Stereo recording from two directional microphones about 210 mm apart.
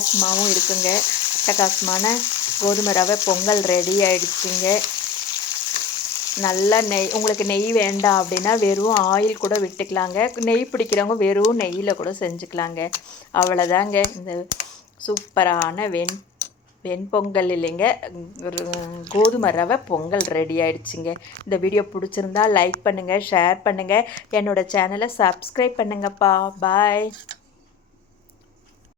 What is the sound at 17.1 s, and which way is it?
A woman's voice, 5° left (ahead or behind).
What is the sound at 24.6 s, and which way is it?
A woman's voice, 20° left (ahead or behind).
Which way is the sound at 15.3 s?
10° left (ahead or behind).